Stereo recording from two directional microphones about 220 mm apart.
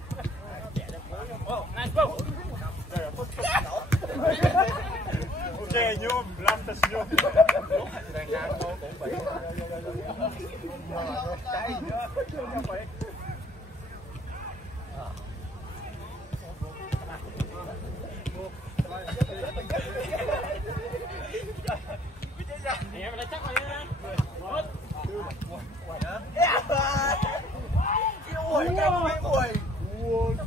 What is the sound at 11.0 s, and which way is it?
Speech, 15° left (ahead or behind).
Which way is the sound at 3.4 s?
5° right (ahead or behind).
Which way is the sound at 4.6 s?
10° left (ahead or behind).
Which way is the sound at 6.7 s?
10° left (ahead or behind).